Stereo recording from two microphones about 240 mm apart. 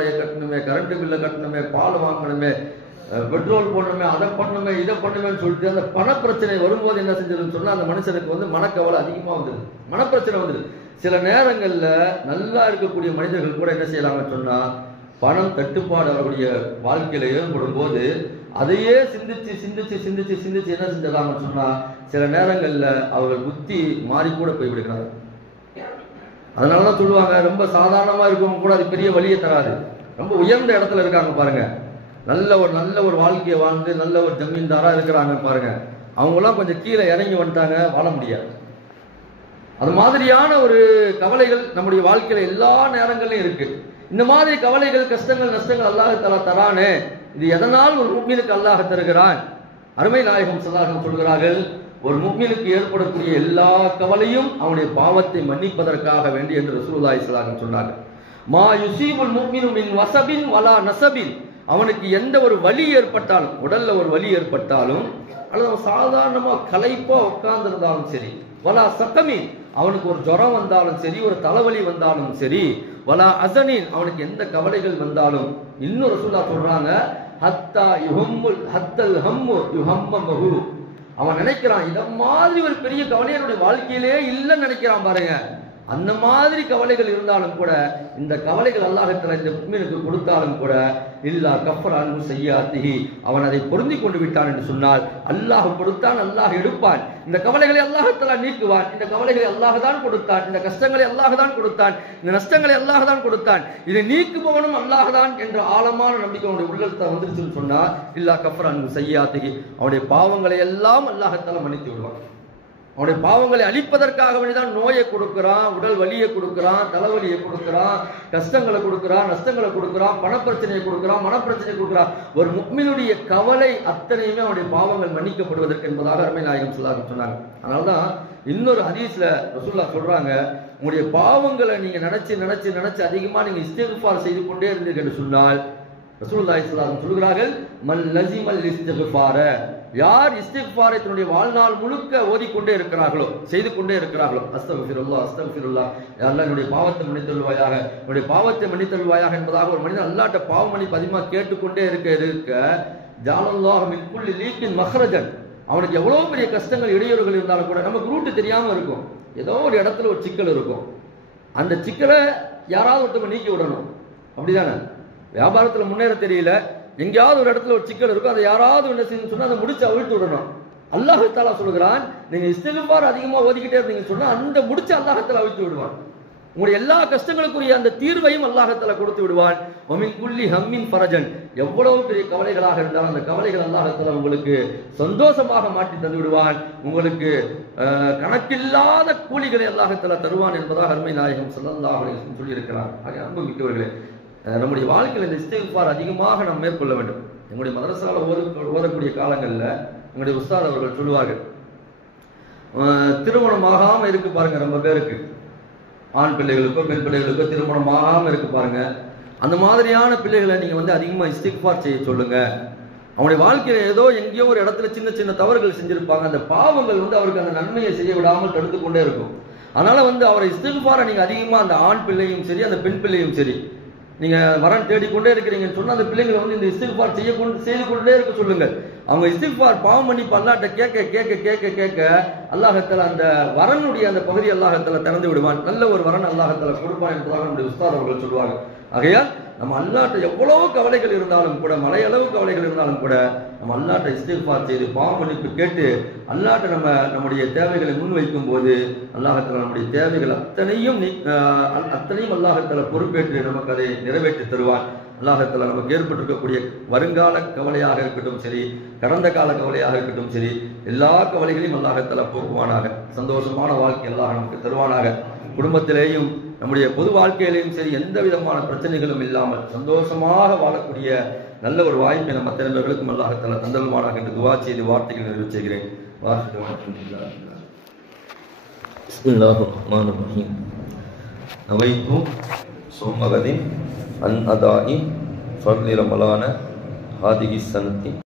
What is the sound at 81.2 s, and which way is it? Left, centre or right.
A man's voice, right.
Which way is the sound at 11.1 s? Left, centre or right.
Right.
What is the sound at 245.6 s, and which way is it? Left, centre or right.
Mantra, right.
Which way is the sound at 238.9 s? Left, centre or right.
Right.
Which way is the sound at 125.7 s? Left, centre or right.
Right.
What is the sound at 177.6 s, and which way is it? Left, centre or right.
A man's voice, right.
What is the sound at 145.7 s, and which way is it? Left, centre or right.
A man's voice, right.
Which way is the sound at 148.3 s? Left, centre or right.
Right.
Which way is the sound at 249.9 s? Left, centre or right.
Right.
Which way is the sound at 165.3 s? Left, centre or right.
Right.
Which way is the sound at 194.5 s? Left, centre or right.
Right.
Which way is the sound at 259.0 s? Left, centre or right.
Right.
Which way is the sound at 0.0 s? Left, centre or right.
Right.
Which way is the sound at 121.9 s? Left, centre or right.
Right.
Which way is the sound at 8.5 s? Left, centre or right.
Right.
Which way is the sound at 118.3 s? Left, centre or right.
Right.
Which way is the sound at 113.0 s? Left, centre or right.
Right.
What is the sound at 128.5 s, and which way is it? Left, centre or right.
A man's voice, right.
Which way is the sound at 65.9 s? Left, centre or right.
Right.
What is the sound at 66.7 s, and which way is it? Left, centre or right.
A man's voice, right.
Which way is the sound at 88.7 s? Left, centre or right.
Right.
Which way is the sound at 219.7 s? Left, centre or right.
Right.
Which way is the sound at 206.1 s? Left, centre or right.
Right.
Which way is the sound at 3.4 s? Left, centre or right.
Right.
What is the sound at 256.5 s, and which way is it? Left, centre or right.
Mantra, right.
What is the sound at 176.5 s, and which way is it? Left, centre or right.
A man's voice, right.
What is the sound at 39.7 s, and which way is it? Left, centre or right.
A man's voice, right.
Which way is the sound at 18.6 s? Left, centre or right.
Right.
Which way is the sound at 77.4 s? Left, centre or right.
Right.